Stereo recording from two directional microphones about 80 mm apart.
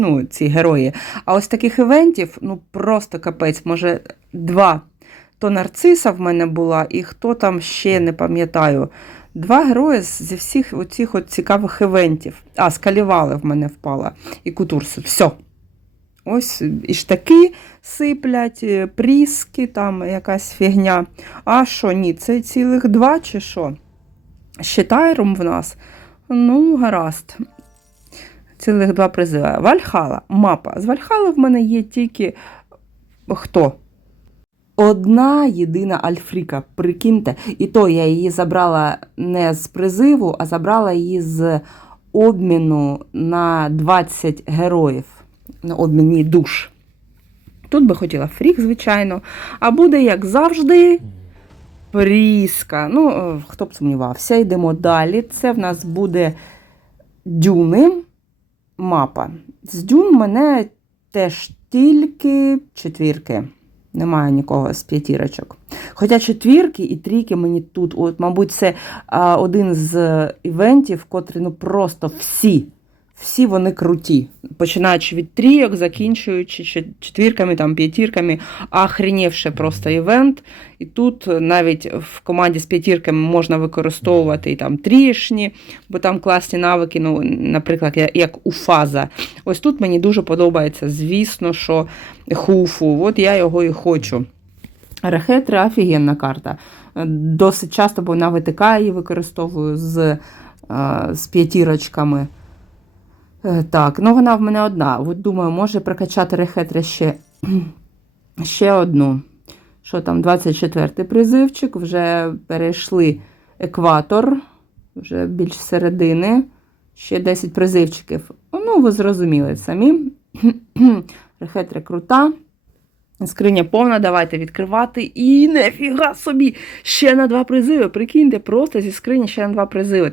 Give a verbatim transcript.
ну, ці герої. А ось таких івентів, ну, просто капець, може, два. То Нарциса в мене була, і хто там ще, не пам'ятаю. Два герої зі всіх оцих от цікавих івентів. А, Скалівали в мене впала. І Кутурсу. Все. Ось і штаки сиплять, пріски, там якась фігня. А що, ні, це цілих два чи що? Ще Тайрум в нас. Ну, гаразд. Цілих два призиви. Вальхала, мапа. З Вальхали в мене є тільки хто? Одна єдина Альфріка, прикиньте. І то я її забрала не з призиву, а забрала її з обміну на двадцять героїв. На обміні душ. Тут би хотіла Фрік, звичайно. А буде, як завжди, Пріска. Ну, хто б сумнівався. Йдемо далі. Це в нас буде Дюни. Мапа. З Дюн мене теж тільки четвірки. Немає нікого з п'ятірочок. Хоча четвірки і трійки мені тут, от, мабуть, це а, один з івентів, котрі, ну, просто всі, всі вони круті. Починаючи від трійок, закінчуючи четвірками, там, п'ятірками. Охренівше просто івент. І тут навіть в команді з п'ятірками можна використовувати і там трішні, бо там класні навики, ну, наприклад, як у Фаза. Ось тут мені дуже подобається, звісно, що Хуфу. От я його і хочу. Рехетри – офігенна карта. Досить часто, бо на ВТК її використовую з, з п'ятірочками. Так, ну вона в мене одна. От думаю, може прокачати Рехетри ще, ще одну. Що там, двадцять четвертий призивчик, вже перейшли екватор, вже більш середини, ще десять призивчиків. Ну, ви зрозуміли самі. Рехетри крута. Скриня повна, давайте відкривати. І нефіга собі, ще на два призиви. Прикиньте, просто зі скрині ще на два призиви.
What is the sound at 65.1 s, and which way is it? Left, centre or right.
Speech, right.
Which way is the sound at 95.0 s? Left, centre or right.
Centre.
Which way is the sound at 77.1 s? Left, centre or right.
Right.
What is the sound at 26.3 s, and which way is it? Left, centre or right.
A woman's voice, centre.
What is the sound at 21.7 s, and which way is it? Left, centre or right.
Speech, right.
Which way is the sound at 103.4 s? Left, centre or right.
Right.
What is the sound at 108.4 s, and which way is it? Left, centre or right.
A woman's voice, right.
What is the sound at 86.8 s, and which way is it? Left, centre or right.
A woman's voice, centre.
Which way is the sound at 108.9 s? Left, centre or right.
Centre.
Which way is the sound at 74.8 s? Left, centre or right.
Centre.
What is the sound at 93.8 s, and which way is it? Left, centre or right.
Speech, right.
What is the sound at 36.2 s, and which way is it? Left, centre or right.
Speech, right.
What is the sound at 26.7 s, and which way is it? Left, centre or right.
Speech, right.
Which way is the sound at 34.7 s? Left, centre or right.
Right.